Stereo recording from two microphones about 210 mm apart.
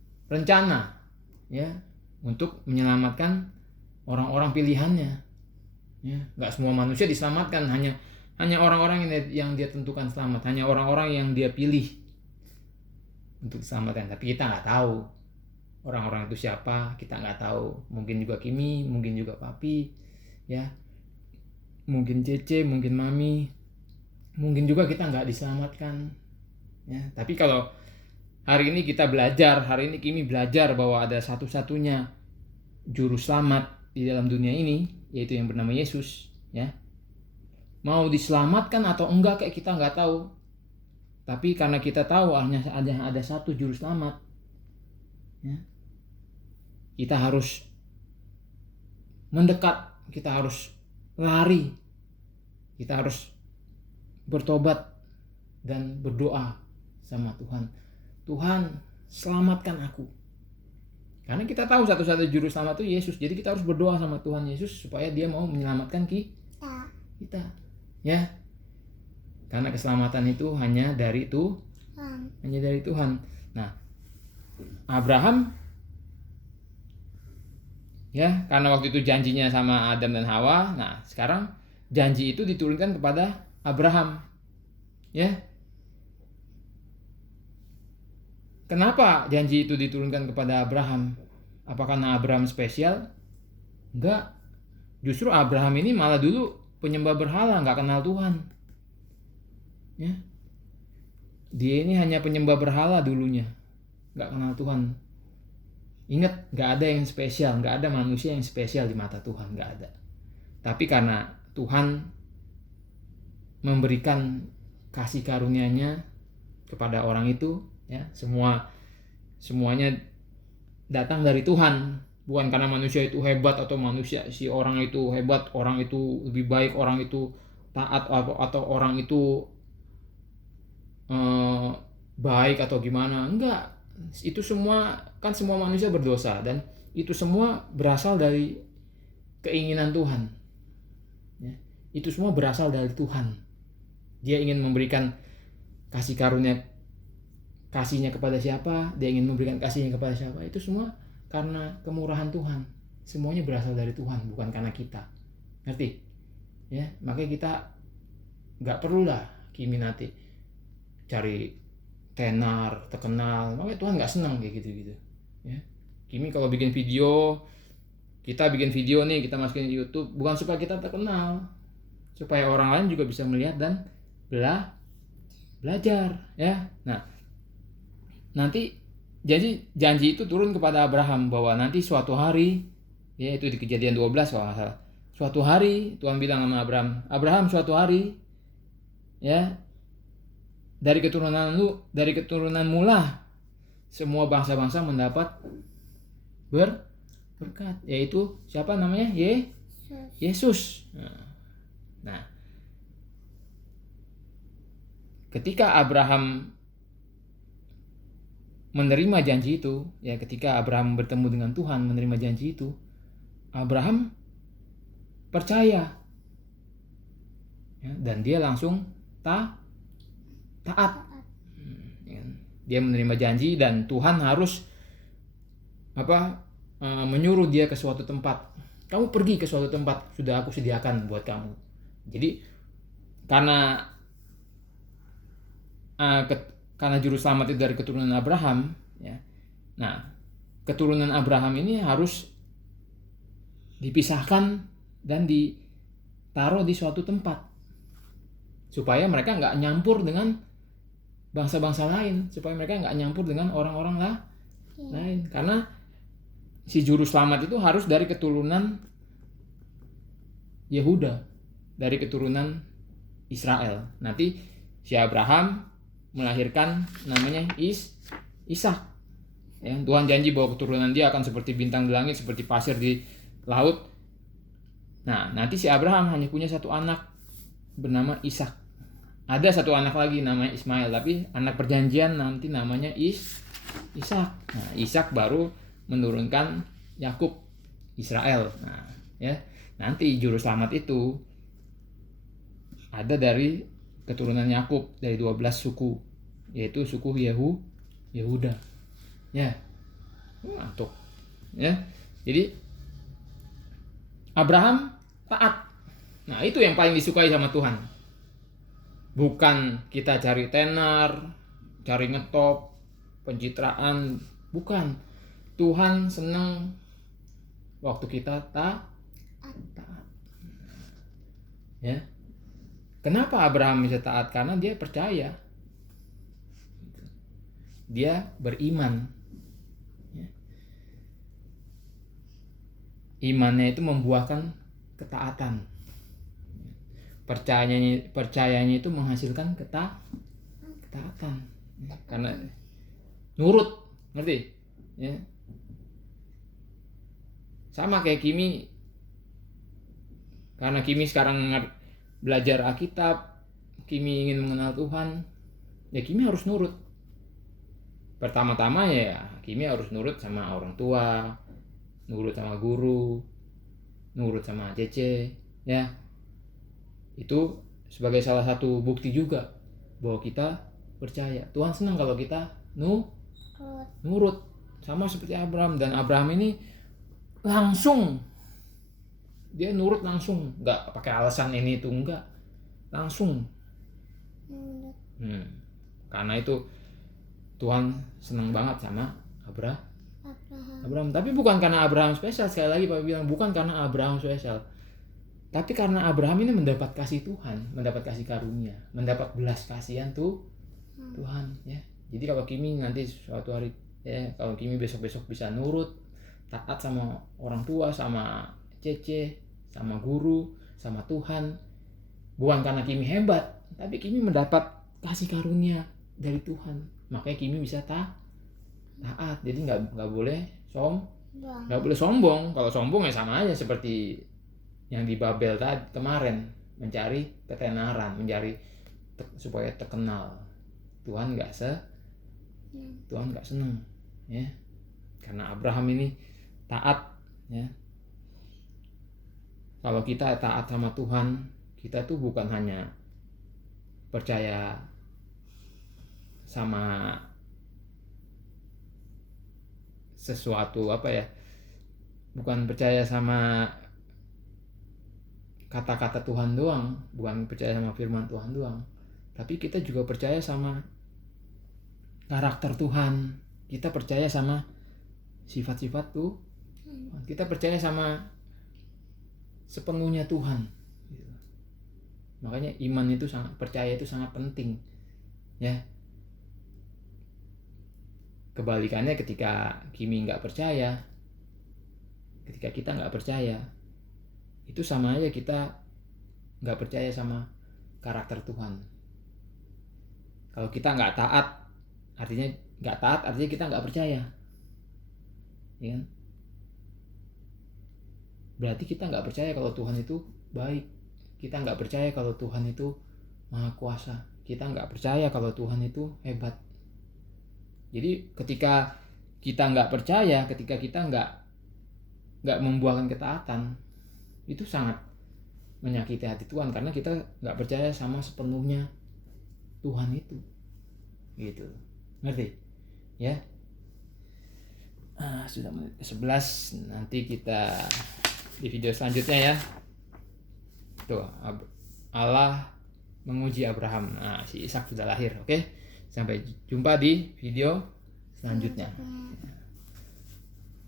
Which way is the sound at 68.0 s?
40° right (ahead or behind).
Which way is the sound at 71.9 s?
20° right (ahead or behind).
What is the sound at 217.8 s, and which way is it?
Speech, 35° right (ahead or behind).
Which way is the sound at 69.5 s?
40° right (ahead or behind).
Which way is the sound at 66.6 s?
20° right (ahead or behind).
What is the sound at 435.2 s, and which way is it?
Speech, 35° right (ahead or behind).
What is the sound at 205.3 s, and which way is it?
Speech, 30° right (ahead or behind).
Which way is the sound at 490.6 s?
30° right (ahead or behind).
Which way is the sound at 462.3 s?
30° right (ahead or behind).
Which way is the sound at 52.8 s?
35° right (ahead or behind).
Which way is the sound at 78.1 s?
35° right (ahead or behind).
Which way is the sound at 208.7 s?
30° right (ahead or behind).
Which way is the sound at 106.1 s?
35° right (ahead or behind).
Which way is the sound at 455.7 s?
30° right (ahead or behind).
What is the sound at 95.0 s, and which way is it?
Speech, 35° right (ahead or behind).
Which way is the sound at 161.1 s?
35° right (ahead or behind).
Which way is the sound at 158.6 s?
35° right (ahead or behind).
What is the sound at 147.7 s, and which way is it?
Speech, 35° right (ahead or behind).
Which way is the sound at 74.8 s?
35° right (ahead or behind).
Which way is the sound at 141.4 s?
35° right (ahead or behind).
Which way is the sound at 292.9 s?
30° right (ahead or behind).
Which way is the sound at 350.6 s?
30° right (ahead or behind).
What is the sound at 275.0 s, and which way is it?
Speech, 30° right (ahead or behind).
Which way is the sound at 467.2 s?
35° right (ahead or behind).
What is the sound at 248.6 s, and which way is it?
Speech, 35° right (ahead or behind).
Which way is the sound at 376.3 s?
30° right (ahead or behind).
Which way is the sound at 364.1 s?
35° right (ahead or behind).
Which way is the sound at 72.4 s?
35° right (ahead or behind).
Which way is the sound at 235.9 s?
30° right (ahead or behind).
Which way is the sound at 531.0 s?
35° right (ahead or behind).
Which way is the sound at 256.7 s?
30° right (ahead or behind).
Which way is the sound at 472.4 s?
35° right (ahead or behind).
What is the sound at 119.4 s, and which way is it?
Speech, 35° right (ahead or behind).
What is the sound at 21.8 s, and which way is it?
Speech, 35° right (ahead or behind).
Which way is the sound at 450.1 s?
35° right (ahead or behind).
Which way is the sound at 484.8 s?
30° right (ahead or behind).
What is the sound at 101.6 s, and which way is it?
Speech, 35° right (ahead or behind).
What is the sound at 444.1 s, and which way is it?
Speech, 35° right (ahead or behind).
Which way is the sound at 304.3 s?
30° right (ahead or behind).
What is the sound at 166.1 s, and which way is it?
Speech, 35° right (ahead or behind).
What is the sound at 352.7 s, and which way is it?
Speech, 30° right (ahead or behind).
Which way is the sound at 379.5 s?
35° right (ahead or behind).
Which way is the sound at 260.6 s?
30° right (ahead or behind).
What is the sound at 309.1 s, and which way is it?
Speech, 35° right (ahead or behind).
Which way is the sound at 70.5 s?
35° right (ahead or behind).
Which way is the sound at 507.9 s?
35° right (ahead or behind).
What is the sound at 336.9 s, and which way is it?
Speech, 35° right (ahead or behind).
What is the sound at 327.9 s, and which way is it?
Speech, 35° right (ahead or behind).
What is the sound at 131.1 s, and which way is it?
Speech, 35° right (ahead or behind).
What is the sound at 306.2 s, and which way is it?
Speech, 35° right (ahead or behind).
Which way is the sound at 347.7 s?
35° right (ahead or behind).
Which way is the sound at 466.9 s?
20° right (ahead or behind).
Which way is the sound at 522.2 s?
35° right (ahead or behind).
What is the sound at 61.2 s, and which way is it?
Speech, 40° right (ahead or behind).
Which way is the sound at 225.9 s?
35° right (ahead or behind).